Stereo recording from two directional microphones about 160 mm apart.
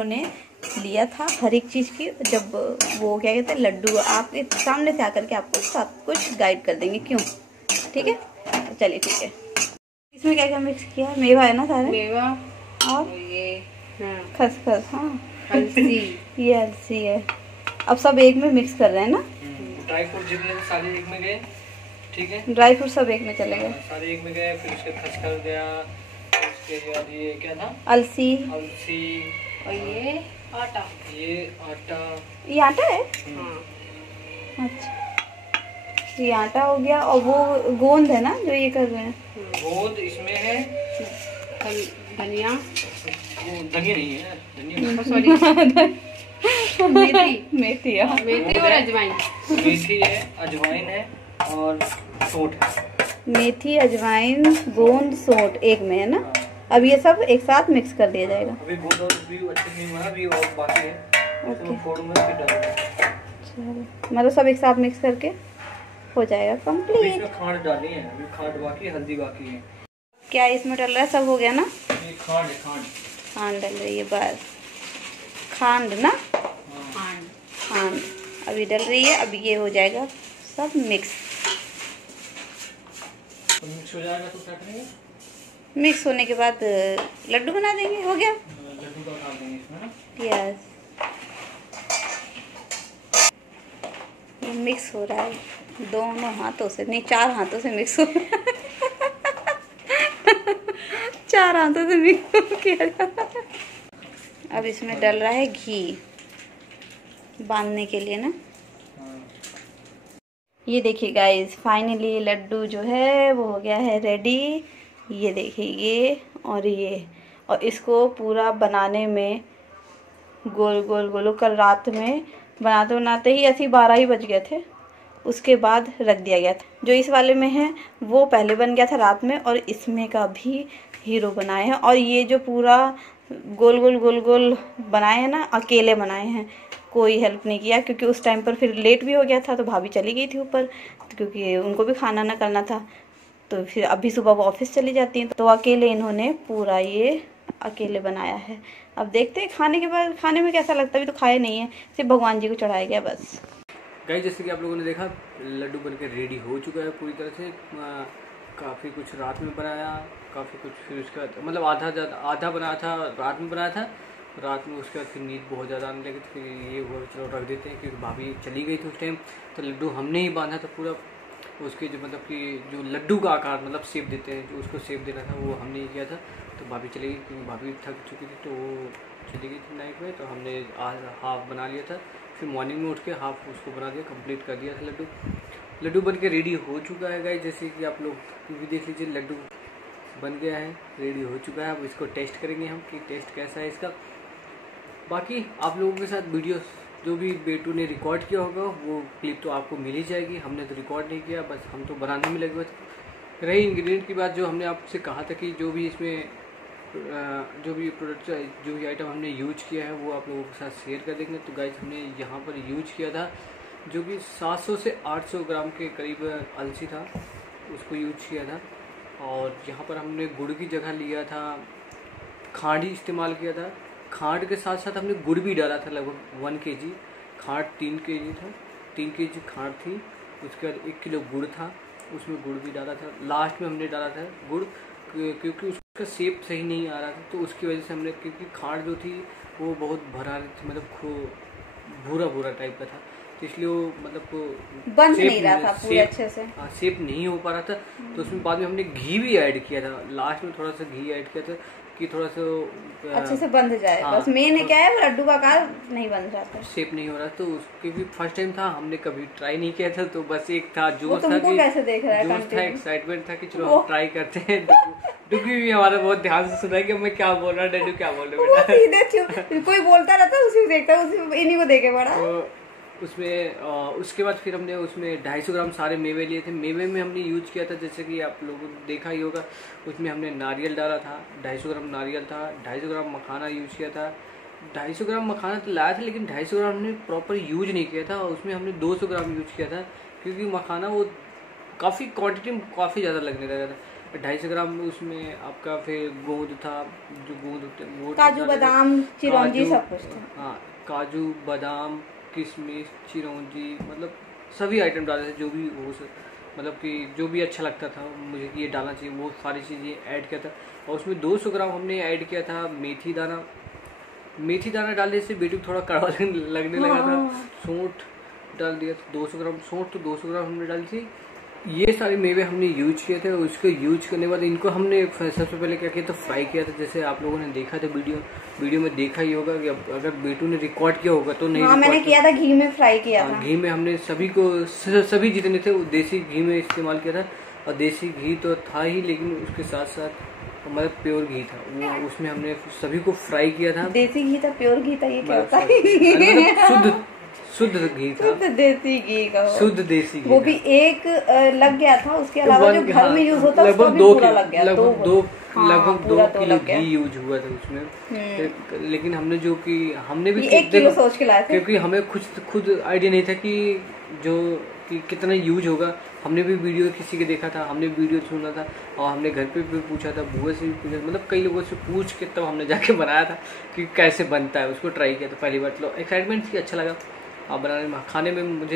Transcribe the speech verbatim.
ने लिया था हर एक चीज़ की। जब वो क्या कहते हैं लड्डू आपके सामने से आकर के आपको सब कुछ गाइड कर देंगे क्यों, ठीक है। तो चलिए ठीक है। इसमें क्या क्या मिक्स किया? मेवा है ना सारा, मेवा और ये खसखस, हाँ अलसी, ये अलसी है। अब सब एक में मिक्स कर रहे हैं ना, ड्राई फ्रूट जितने सारे एक में गए, ठीक है। ड्राई फ्रूट सब एक में चले गए, सारे एक में गए। फिर उसके खसखस गया, उसके बाद ये क्या था, अलसी, अलसी और ये आटा, ये आटा, ये आटा है, हाँ अच्छा ये आटा हो गया। और वो गोंद है ना जो ये कर रहे हैं, गोंद इसमें है, धनिया, धनिया नहीं है, धनिया सॉरी मेथी, मेथी है, मेथी और अजवाइन, मेथी है, अजवाइन है और सोंठ है। मेथी, अजवाइन, गोंद, सोंठ एक में है ना। अब ये सब एक साथ मिक्स कर दिया जाएगा। अभी गोंद और भी अच्छे नहीं हुआ, अभी और बाकी है, ओके फोड़ूंगा फिर डालूंगा। चलो मतलब सब एक साथ मिक्स करके हो जाएगा कंप्लीट। इसमें खांड डालनी है, अभी खांड बाकी है, हल्दी बाकी है। क्या इसमें डल रहा है? सब हो गया ना, ये खांड है, खांड खांड डल रही है, बस खांड ना, खांड खांड अभी डल रही है। अब ये हो जाएगा सब मिक्स, तो मिक्स हो जाएगा तो क्या करेंगे? मिक्स होने के बाद लड्डू बना देंगे, हो गया लड्डू का डाल देंगे इसमें ना, यस। ये मिक्स हो रहा है दोनों हाथों से, नहीं चार हाथों से मिक्स हो रहा है चार हाथों से मिक्स किया जा रहा है। अब इसमें डल रहा है घी बांधने के लिए ना। ये देखिए गाइस, फाइनली लड्डू जो है वो हो गया है रेडी। ये देखिए ये और ये, और इसको पूरा बनाने में गोल गोल गोल कल रात में बनाते बनाते ही ऐसे बारह ही बज गए थे, उसके बाद रख दिया गया था। जो इस वाले में है वो पहले बन गया था रात में, और इसमें का भी हीरो बनाए हैं। और ये जो पूरा गोल गोल गोल गोल बनाए हैं ना, अकेले बनाए हैं, कोई हेल्प नहीं किया, क्योंकि उस टाइम पर फिर लेट भी हो गया था, तो भाभी चली गई थी ऊपर, क्योंकि उनको भी खाना ना करना था। तो फिर अभी सुबह वो ऑफिस चली जाती हैं, तो अकेले इन्होंने पूरा ये अकेले बनाया है। अब देखते हैं खाने के बाद, खाने में कैसा लगता है। अभी तो खाए नहीं है, सिर्फ भगवान जी को चढ़ाया गया बस। गाइस जैसे कि आप लोगों ने देखा, लड्डू बनकर रेडी हो चुका है पूरी तरह से। काफ़ी कुछ रात में बनाया, काफ़ी कुछ फिर उसके बाद मतलब आधा आधा बनाया था रात में बनाया था, रात में उसके बाद फिर नींद बहुत ज़्यादा आने लगी, फिर ये हुआ चलो रख देते हैं, क्योंकि भाभी चली गई थी उस टाइम। तो लड्डू हमने ही बांधा था पूरा, उसके जो मतलब कि जो लड्डू का आकार मतलब शेप देते हैं, जो उसको शेप देना था वो हमने ही किया था। तो भाभी चली गई, क्योंकि भाभी थक चुकी थी, तो वो चली गई थी नाइट में, तो हमने हाफ बना लिया था। फिर मॉर्निंग में उठ के हाफ उसको बना दिया, कंप्लीट कर दिया था लड्डू। लड्डू बन के रेडी हो चुका है गाइस, जैसे कि आप लोग भी देख लीजिए, लड्डू बन गया है, रेडी हो चुका है। अब इसको टेस्ट करेंगे हम कि टेस्ट कैसा है इसका। बाकी आप लोगों के साथ वीडियो जो भी बेटू ने रिकॉर्ड किया होगा वो क्लिप तो आपको मिल ही जाएगी। हमने तो रिकॉर्ड नहीं किया, बस हम तो बनाने में लगे हुए थे। रही इंग्रेडिएंट की बात, जो हमने आपसे कहा था कि जो भी इसमें जो भी प्रोडक्ट जो भी आइटम हमने यूज किया है वो आप लोगों के साथ शेयर कर देंगे। तो गाइस हमने यहाँ पर यूज किया था जो कि सात सौ से आठ सौ ग्राम के करीब अलसी था, उसको यूज किया था। और यहाँ पर हमने गुड़ की जगह लिया था खांड ही इस्तेमाल किया था। खांड के साथ साथ हमने गुड़ भी डाला था, लगभग वन के जी खांड तीन के जी था, तीन के जी खांड थी। उसके बाद एक किलो गुड़ था, उसमें गुड़ भी डाला था। लास्ट में हमने डाला था गुड़ क्योंकि उसका शेप सही नहीं आ रहा था, तो उसकी वजह से हमने, क्योंकि खांड जो थी वो बहुत भरा थी, मतलब भूरा भूरा टाइप का था, तो इसलिए वो मतलब बन नहीं रहा था पूरे अच्छे से, शेप नहीं हो पा रहा था। तो उसमें बाद में हमने घी भी ऐड किया था, लास्ट में थोड़ा सा घी ऐड किया था कि थोड़ा सा अच्छे से बंध जाए। हाँ, बस मेन क्या है लड्डू का आकार नहीं बन रहा था, शेप नहीं हो रहा। तो क्योंकि फर्स्ट टाइम था, हमने कभी ट्राई नहीं किया था, तो बस एक था जोश था कि कैसे देख रहा है, जोश था, एक्साइटमेंट था कि चलो हम ट्राई करते हैं। डुगी भी हमारा बहुत ध्यान से सुना है कि मैं क्या बोल रहा, डड्डू क्या बोल रहे, कोई बोलता रहता है उसी को देखता है, इन्हीं को देखे बड़ा। उसमें आ, उसके बाद फिर हमने उसमें ढाई सौ ग्राम सारे मेवे लिए थे। मेवे में हमने यूज किया था, जैसे कि आप लोगों ने देखा ही होगा, उसमें हमने नारियल डाला था, ढाई सौ ग्राम नारियल था, ढाई सौ ग्राम मखाना यूज किया था। ढाई सौ ग्राम मखाना तो लाया था, लेकिन ढाई सौ ग्राम हमने प्रॉपर यूज नहीं किया था, उसमें हमने दो सौ ग्राम यूज किया था, क्योंकि मखाना वो काफ़ी क्वान्टिटी में काफ़ी ज़्यादा लगने लगा था। ढाई सौ ग्राम उसमें आपका फिर गोंद था, जो गोंद काजू बादाम चिरौंजी सब कुछ था। हाँ, काजू बादाम किशमिश चिरौंजी, मतलब सभी आइटम डाले थे जो भी हो सक मतलब कि जो भी अच्छा लगता था मुझे कि ये डालना चाहिए, वो सारी चीज़ें ऐड किया था। और उसमें दो सौ ग्राम हमने ऐड किया था मेथी दाना। मेथी दाना डालने से बेटी को थोड़ा कड़वा लगने लगा था। सौंठ डाल दिया था, दो सौ ग्राम सौंठ, तो दो सौ ग्राम हमने डाली थी। ये सारे मेवे हमने यूज किए थे। उसको यूज करने के बाद इनको हमने सबसे पहले क्या किया था, फ्राई किया था। जैसे आप लोगों ने देखा था वीडियो वीडियो में देखा ही होगा कि अगर बेटू ने रिकॉर्ड किया होगा तो नहीं। हाँ, मैंने किया था, घी में फ्राई किया था। घी में हमने सभी को सभी जितने थे वो देसी घी में इस्तेमाल किया था। और देसी घी तो था ही, लेकिन उसके साथ साथ मतलब प्योर घी था, वो उसमें हमने सभी को फ्राई किया था। देसी घी था, प्योर घी था, ये क्या होता है? शुद्ध शुद्ध घी था, शुद्ध देसी घी का, शुद्ध देसी घी, वो भी एक लग गया था। उसके अलावा जो घर में यूज होता है लगभग दो लग गया, लगभग दो लगभग दो किलो घी यूज हुआ था उसमें। लेकिन हमने जो कि हमने भी एक किलो सोच के लाए थे, क्योंकि हमें खुद खुद आइडिया नहीं था कि जो कि कितना यूज होगा। हमने भी वीडियो किसी के देखा था, हमने वीडियो सुना था, और हमने घर पे भी पूछा था, बुआ से भी पूछा, मतलब कई लोगों से पूछ के तब हमने जाके बनाया था कि कैसे बनता है। उसको ट्राई किया था पहली बार, तो एक्साइटमेंट थी, अच्छा लगा। आप बनाने में खाने में मुझे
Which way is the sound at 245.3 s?
70° left (ahead or behind).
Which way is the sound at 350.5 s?
55° left (ahead or behind).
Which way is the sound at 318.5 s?
5° left (ahead or behind).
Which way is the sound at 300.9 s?
10° left (ahead or behind).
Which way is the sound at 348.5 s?
60° left (ahead or behind).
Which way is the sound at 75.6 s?
10° right (ahead or behind).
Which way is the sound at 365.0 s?
5° left (ahead or behind).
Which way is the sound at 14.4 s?
10° right (ahead or behind).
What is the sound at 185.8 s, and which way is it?
Speech, 10° left (ahead or behind).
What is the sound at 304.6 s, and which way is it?
Speech, 5° left (ahead or behind).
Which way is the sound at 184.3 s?
5° left (ahead or behind).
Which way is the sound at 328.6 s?
5° left (ahead or behind).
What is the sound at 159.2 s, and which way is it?
A man's voice, 15° left (ahead or behind).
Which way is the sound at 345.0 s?
60° left (ahead or behind).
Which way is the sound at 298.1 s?
65° left (ahead or behind).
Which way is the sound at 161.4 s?
5° left (ahead or behind).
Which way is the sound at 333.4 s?
10° left (ahead or behind).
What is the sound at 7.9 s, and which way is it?
Speech, centre (ahead or behind).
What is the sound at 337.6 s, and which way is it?
Speech, 10° left (ahead or behind).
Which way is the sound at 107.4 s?
5° right (ahead or behind).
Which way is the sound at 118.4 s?
5° left (ahead or behind).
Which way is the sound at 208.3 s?
5° left (ahead or behind).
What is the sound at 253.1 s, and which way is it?
A woman's voice, 70° left (ahead or behind).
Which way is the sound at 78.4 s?
5° right (ahead or behind).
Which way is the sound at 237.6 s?
5° left (ahead or behind).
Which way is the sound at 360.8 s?
55° left (ahead or behind).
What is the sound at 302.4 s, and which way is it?
Speech, 5° left (ahead or behind).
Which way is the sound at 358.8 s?
10° left (ahead or behind).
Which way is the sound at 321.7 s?
10° left (ahead or behind).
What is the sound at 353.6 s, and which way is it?
Speech, 10° left (ahead or behind).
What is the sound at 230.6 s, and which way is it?
Speech, 10° left (ahead or behind).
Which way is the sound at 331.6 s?
60° left (ahead or behind).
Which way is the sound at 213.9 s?
10° left (ahead or behind).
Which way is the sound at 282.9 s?
5° left (ahead or behind).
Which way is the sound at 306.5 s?
5° left (ahead or behind).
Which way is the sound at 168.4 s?
10° left (ahead or behind).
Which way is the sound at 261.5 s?
65° left (ahead or behind).